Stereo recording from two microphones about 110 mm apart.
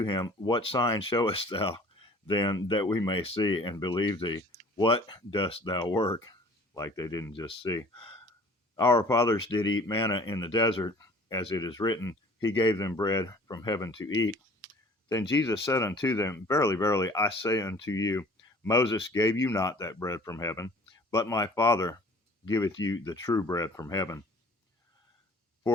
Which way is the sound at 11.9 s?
30° left (ahead or behind).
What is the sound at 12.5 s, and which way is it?
Speech, 50° left (ahead or behind).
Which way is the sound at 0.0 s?
50° left (ahead or behind).